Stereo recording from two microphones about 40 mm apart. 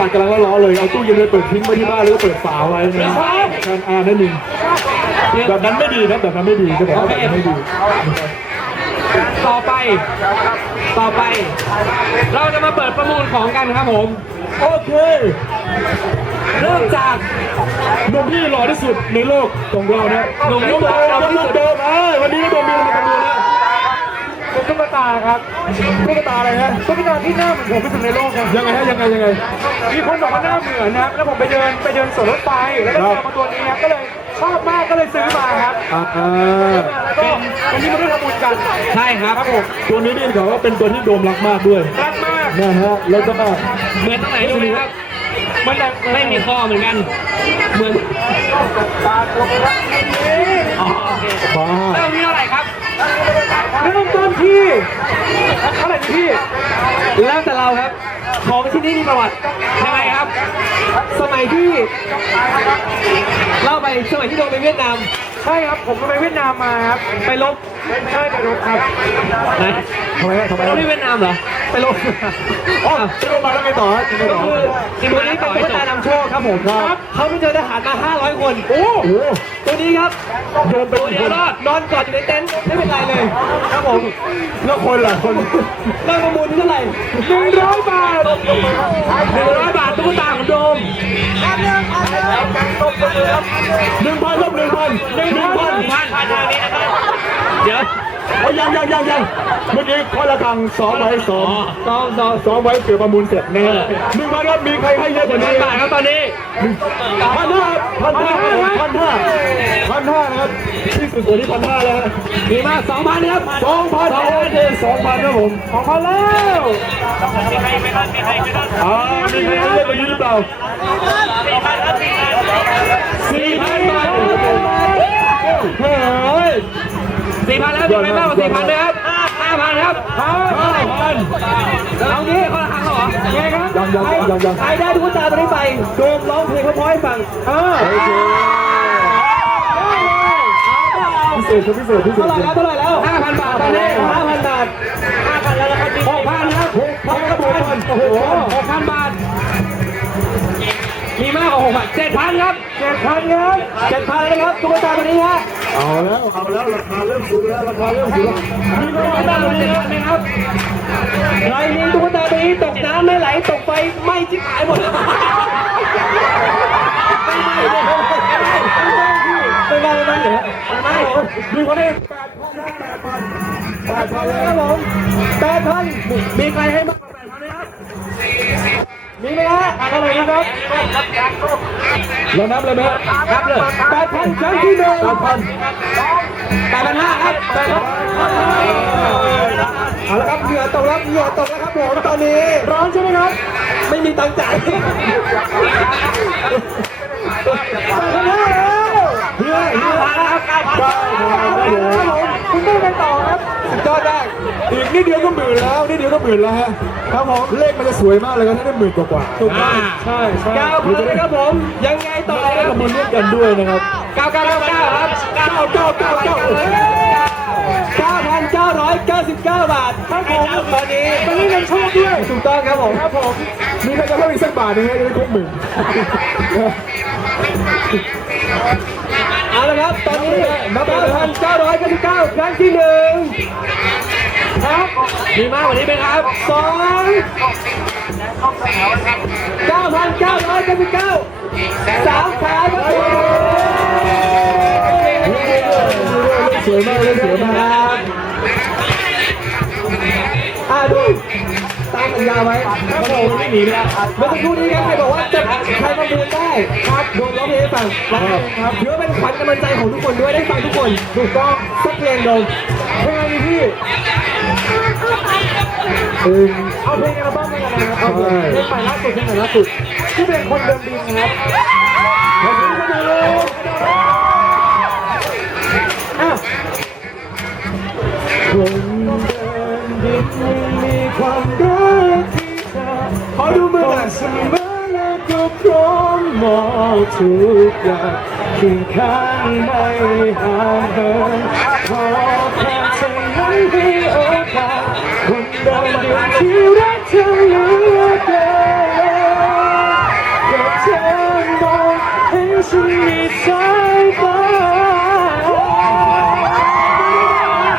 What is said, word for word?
กำลังร้อนเลยเอาตู้เย็นไปเปิดทิ้งไว้ที่บ้านแล้วก็เปิดฝาไว้นะการอ่านนั่นเองแบบนั้นไม่ดีนะแบบนั้นไม่ดีจะบอกว่าแบบนั้นไม่ดีต่อไปต่อไปเราจะมาเปิดประมูลของกันครับผมโอเคเริ่มจากหนุ่มที่หล่อที่สุดในโลกของเราเนี่ยหนุ่มที่หล่อที่สุดเออวันนี้ก็โดนมีมาประมูลแล้วเป็นตุ๊กตาครับตุ๊กตาอะไรฮะตุ๊กตาที่หน้าเหมือนผมที่สุดในโลกครับยังไงฮะยังไงยังไงมีคนบอกว่าหน้าเหมือนนะแล้วผมไปเดินไปเดินสวนรถไฟแล้วก็เจอมาตัวนี้ครับก็เลยชอบมากก็เลยซื้อมาครับอ่าแล้วก็วันนี้มาด้วยทำบุญกันใช่ครับครับผมตัวนี้นี่เขาว่าเป็นตัวที่โดมรักมากด้วยรักมากนะฮะแล้วก็เหมือนตรงไหนดูครับมันไม่มีข้อเหมือนกันเหมือนตาตัวนี้อ๋อโอเคเริ่มที่เท่าไหร่ครับเริ่มต้นที่เท่าไหร่พี่แล้วแต่เราครับของที่นี่มีประวัติยังไงครับสมัยที่เล่าไปสมัยที่โดนไปเวียดนามใช่ครับผมไปเวียดนามมาครับไปลบใช่ไปลบครับไหนทำไมทำไมเราที่เวียดนามเหรอไปลบอ๋อไปลบมาแล้วไงต่อก็คือตัวนี้เป็นตุ๊กตานำโชคครับผมครับเขาไปเจอทหารมาห้าร้อยคนโอ้โหตัวนี้ครับโดนตัวเดียวนอนนอนกอดอยู่ในเต็นท์ไม่เป็นไรเลยครับผมแล้วคนล่ะคนได้ประมูลเท่าไหร่หนึ่งร้อยบาทหนึ่งร้อยบาทตุ๊กตาของโดมหนึ่งพันครับหนึ่งพันหนึ่งพันหนึ่งพันพันพันทางนี้นะครับเดี๋ยวยังยังยังยังเมื่อกี้ข้อละครังสองไว้สองสองสองสองไว้เกี่ยวประมูลเสร็จแน่หนึ่งพันครับมีใครให้เยอะกว่านี้บาทครับตอนนี้พันห้าพันห้าพันห้าพันห้านะครับที่สุดตัวที่พันห้าแล้วมีมากสองพันครับสองพันโอเคสองพันครับผมสองพันแล้วมีใครไม่ได้มีใครไม่ได้อ่ามีใครให้เยอะกว่านี้หรือเปล่าสี่พันบาทเฮ้ยสี่พันแล้วมีไหมบ้างสี่พันนะครับห้าพันครับห้าพันเอางี้คนละครั้งเหรอไงครับยังยังยังยังใครได้ทุกตาตัวนี้ไปโดมร้องเพลงเพราะให้ฟังอ่าโอเคพิเศษพิเศษพิเศษเท่าไหร่แล้วเท่าไหร่แล้วห้าพันบาทตอนนี้ห้าพันบาทห้าพันแล้วนะครับหกพันครับหกพันครับหกพันโอ้โหหกพันบาทมีมากกว่าหกพันเจ็ดพันครับเจ็ดพันครับเจ็ดพันแล้วนะครับตุ๊กตาตัวนี้ฮะเอาแล้วเอาแล้วราคาเริ่มสูงแล้วราคาเริ่มสูงมีตุ๊กตาตัวนี้ไหมครับใครมีตุ๊กตาตัวนี้ตกน้ำไม่ไหลตกไฟไหม้ชิบหายหมดเลยไม่ไหม้เลยไม่ไหม้ไม่ไหม้ไม่ไหม้ไม่ไหม้มีคนได้ แปดพันเลยครับผมแปดพันมีใครให้มากกว่าแปดพันไหมครับมีไหมฮะเท่าไหร่นะครับเรานับเลยไหมนับเลยแปดพันครั้งที่หนึ่งแปดพันแปดพันห้าครับแปดพันเอาละครับเหงื่อตกแล้วเหงื่อตกแล้วครับผมตอนนี้ร้อนใช่ไหมครับไม่มีตังค์จ่ายแปดพันห้าแล้วเฮียเฮียครับเก้าพันครับผมคุณต้องไปต่อครับสุดยอดได้อีกนิดเดียวก็หมื่นแล้วนิดเดียวก็หมื่นแล้วฮะครับผมเลขมันจะสวยมากเลยครับถ้าได้หมื่นกว่าถูกต้องใช่ใช่เก้าพันนะครับผมยังไงต่อครับขอบคุณร่วมกันด้วยนะครับเก้าเก้าเก้าเก้าครับเก้าเก้าเก้าเก้าเก้าพันเก้าร้อยเก้าสิบเก้าบาทครับผมตอนนี้ตอนนี้เงินโชคด้วยถูกต้องครับผมครับผมมีใครจะเพิ่มอีกสักบาทนึงให้ได้ครบหมื่นเอาละครับตอนนี้เก้าพันเก้าร้อยเก้าสิบเก้าครั้งที่หนึ่งครับมีมากกว่านี้ไหมครับสองเก้าพันเก้าร้อยเก้าสิบเก้าสามขาครับสวยมากเลยสวยมากอ่าดูตามสัญญาไว้ครับผมไม่หนีแล้วเมื่อสักครู่นี้ครับใครบอกว่าจะใครประมูลได้ครับโดนร้องเพลงให้ฟังครับถือว่าเป็นขวัญกำลังใจของทุกคนด้วยได้ฟังทุกคนถูกต้องสักเพลงโดนเพลงนี้พี่เอาเพลงอัลบั้มกันนะครับเอาเพลงใหม่ล่าสุดเพลงใหม่ล่าสุดที่เป็นคนเดินดินนะครับอ้าวคนเดินดินมีความรักที่เธอขอดูมือหน่อยเสมอและก็พร้อมมอบทุกอย่างเพียงข้างไม่ห่างเหินขอแค่เธอให้โอกาสคนเดินดินที่รักเธอเหลือเกินอยากเธอมองให้ฉันมีสายตา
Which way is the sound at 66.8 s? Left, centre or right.
Left.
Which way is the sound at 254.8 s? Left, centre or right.
Left.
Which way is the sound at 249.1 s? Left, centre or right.
Centre.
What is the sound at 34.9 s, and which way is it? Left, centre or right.
Speech, left.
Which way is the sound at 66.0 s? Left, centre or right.
Left.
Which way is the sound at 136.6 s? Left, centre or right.
Left.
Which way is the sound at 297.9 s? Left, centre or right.
Left.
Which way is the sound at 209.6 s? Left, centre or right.
Left.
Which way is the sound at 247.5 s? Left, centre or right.
Left.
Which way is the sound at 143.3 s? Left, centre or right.
Centre.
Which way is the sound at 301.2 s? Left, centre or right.
Centre.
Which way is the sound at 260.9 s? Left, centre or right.
Centre.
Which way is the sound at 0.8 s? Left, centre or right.
Left.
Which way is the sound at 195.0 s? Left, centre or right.
Centre.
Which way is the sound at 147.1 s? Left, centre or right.
Left.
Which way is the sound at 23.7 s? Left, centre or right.
Centre.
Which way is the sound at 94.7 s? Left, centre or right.
Left.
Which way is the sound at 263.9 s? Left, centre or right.
Centre.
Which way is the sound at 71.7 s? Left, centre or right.
Left.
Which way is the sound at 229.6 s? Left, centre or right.
Left.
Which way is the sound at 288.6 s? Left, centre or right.
Left.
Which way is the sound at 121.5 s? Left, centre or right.
Left.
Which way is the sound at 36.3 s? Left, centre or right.
Left.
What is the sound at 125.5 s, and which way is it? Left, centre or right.
A man's voice, left.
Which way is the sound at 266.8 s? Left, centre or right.
Left.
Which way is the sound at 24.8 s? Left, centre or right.
Left.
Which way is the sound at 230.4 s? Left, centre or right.
Left.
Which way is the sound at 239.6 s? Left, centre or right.
Centre.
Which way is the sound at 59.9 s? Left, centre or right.
Left.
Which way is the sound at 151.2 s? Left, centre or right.
Left.